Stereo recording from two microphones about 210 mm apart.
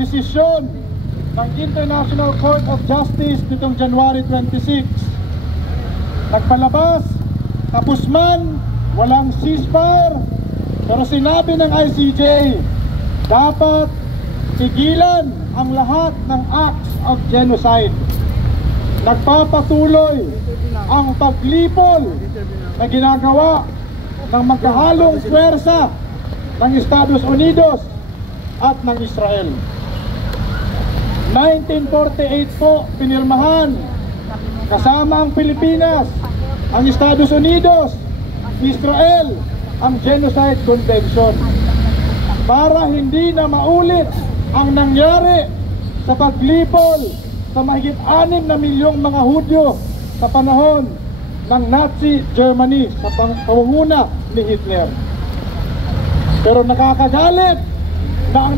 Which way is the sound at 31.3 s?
40° left (ahead or behind).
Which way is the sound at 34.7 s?
35° left (ahead or behind).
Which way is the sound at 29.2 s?
40° left (ahead or behind).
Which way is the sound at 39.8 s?
40° left (ahead or behind).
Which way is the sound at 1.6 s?
35° left (ahead or behind).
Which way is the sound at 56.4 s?
40° left (ahead or behind).